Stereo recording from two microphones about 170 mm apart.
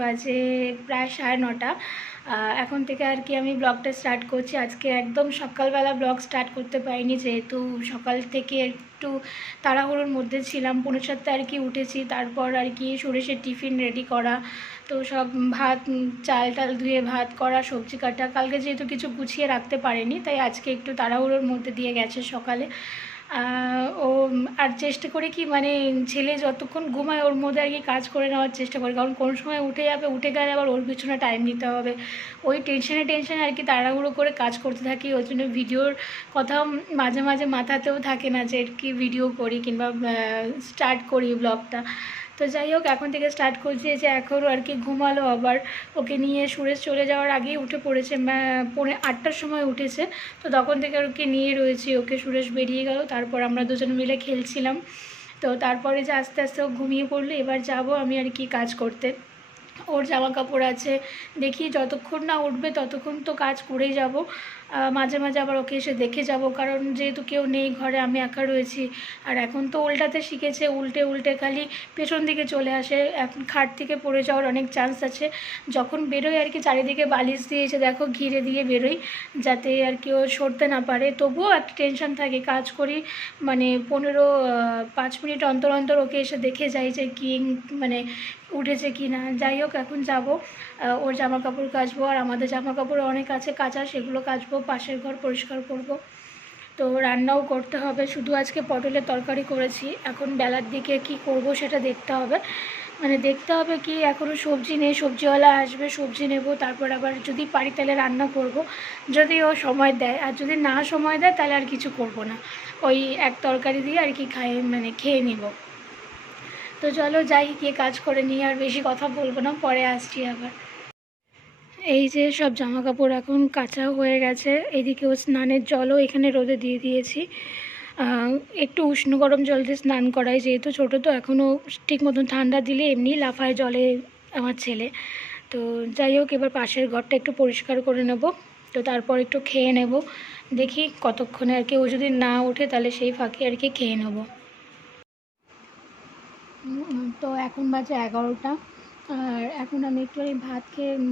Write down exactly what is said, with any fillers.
বাজে প্রায় সাড়ে নটা। এখন থেকে আর কি আমি ব্লগটা স্টার্ট করছি। আজকে একদম সকালবেলা ব্লগ স্টার্ট করতে পারিনি, যেহেতু সকাল থেকে একটু তাড়াহুড়োর মধ্যে ছিলাম। পৌনে সাতটা আর কি উঠেছি, তারপর আর কি সরিষের টিফিন রেডি করা, তো সব ভাত চাল টাল ধুয়ে ভাত করা, সবজি কাটা। কালকে যেহেতু কিছু গুছিয়ে রাখতে পারিনি, তাই আজকে একটু তাড়াহুড়োর মধ্যে দিয়ে গেছে সকালে। ও আর চেষ্টা করি কি মানে ছেলে যতক্ষণ ঘুমায় ওর মধ্যে আর কি কাজ করে নেওয়ার চেষ্টা করি, কারণ কোন সময় উঠে যাবে, উঠে গেলে আবার ওর পিছনে টাইম দিতে হবে। ওই টেনশনে টেনশনে আর কি তাড়াহুড়ো করে কাজ করতে থাকি। ওই জন্য ভিডিওর কথা মাঝে মাঝে মাথাতেও থাকে না যে কি ভিডিও করি কিংবা স্টার্ট করি ব্লগটা। তো যাই হোক, এখন থেকে স্টার্ট করছি যে এখনও আর কি ঘুমালো। আবার ওকে নিয়ে সুরেশ চলে যাওয়ার আগেই উঠে পড়েছে, পৌনে আটটার সময় উঠেছে। তো তখন থেকে ওকে নিয়ে রয়েছি, ওকে সুরেশ বেরিয়ে গেল, তারপর আমরা দুজন মিলে খেলছিলাম। তো তারপরে যে আস্তে আস্তে ও ঘুমিয়ে পড়লো। এবার যাব আমি আর কি কাজ করতে। ওর জামা কাপড় আছে, দেখি যতক্ষণ না উঠবে ততক্ষণ তো কাজ করেই যাব। মাঝে মাঝে আবার ওকে এসে দেখে যাব, কারণ যেহেতু কেউ নেই ঘরে, আমি একা রয়েছি। আর এখন তো উল্টাতে শিখেছে, উল্টে উল্টে খালি পেছন দিকে চলে আসে। এখন খাট থেকে পড়ে যাওয়ার অনেক চান্স আছে। যখন বেরোয় আর কি চারিদিকে বালিশ দিয়েছে দেখো, ঘিরে দিয়ে বেরোই, যাতে আর কি ও সরতে না পারে। তবুও একটা টেনশন থাকে। কাজ করি মানে পনেরো পাঁচ মিনিট অন্তর অন্তর ওকে এসে দেখে যাই যে কি মানে উঠেছে কি না। যাই হোক, এখন যাব, ওর জামা কাপড় কাচবো, আর আমাদের জামা কাপড় অনেক আছে কাচা, সেগুলো কাচবো, পাশের ঘর পরিষ্কার করব। তো রান্নাও করতে হবে। শুধু আজকে পটলের তরকারি করেছি, এখন বেলার দিকে কি করব সেটা দেখতে হবে। মানে দেখতে হবে কি, এখনও সবজি নেই, সবজিওয়ালা আসবে, সবজি নেব, তারপর আবার যদি পারি তাহলে রান্না করব, যদি ও সময় দেয়। আর যদি না সময় দেয় তাহলে আর কিছু করব না, ওই এক তরকারি দিয়ে আর কি খাই মানে খেয়ে নিব। তো চলো যাই, গিয়ে কাজ করে নিই, আর বেশি কথা বলবো না, পরে আসছি আবার। এই যে সব জামা কাপড় এখন কাঁচা হয়ে গেছে। এদিকেও স্নানের জলও এখানে রোদে দিয়ে দিয়েছি। একটু উষ্ণ গরম জল দিয়ে স্নান করাই, যেহেতু ছোটো তো এখনও ঠিক মতন ঠান্ডা দিলে এমনি লাফায় জলে আমার ছেলে। তো যাই হোক, এবার পাশের ঘরটা একটু পরিষ্কার করে নেব, তো তারপর একটু খেয়ে নেব। দেখি কতক্ষণে আর কি, ও যদি না ওঠে তাহলে সেই ফাঁকে আর কি খেয়ে নেব। তো এখন বাজে এগারোটা, আর এখন আমি একটু ভাত খেয়ে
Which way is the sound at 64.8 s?
5° left (ahead or behind).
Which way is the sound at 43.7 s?
15° left (ahead or behind).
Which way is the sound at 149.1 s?
5° right (ahead or behind).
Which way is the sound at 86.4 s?
5° left (ahead or behind).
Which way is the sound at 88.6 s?
10° left (ahead or behind).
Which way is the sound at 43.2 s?
Centre (ahead or behind).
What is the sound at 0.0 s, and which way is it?
A woman's voice, 5° left (ahead or behind).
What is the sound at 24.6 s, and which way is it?
A woman's voice, 5° left (ahead or behind).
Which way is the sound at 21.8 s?
5° left (ahead or behind).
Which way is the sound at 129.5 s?
5° left (ahead or behind).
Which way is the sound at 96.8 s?
10° left (ahead or behind).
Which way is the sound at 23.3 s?
5° left (ahead or behind).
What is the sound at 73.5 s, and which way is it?
A woman's voice, 15° left (ahead or behind).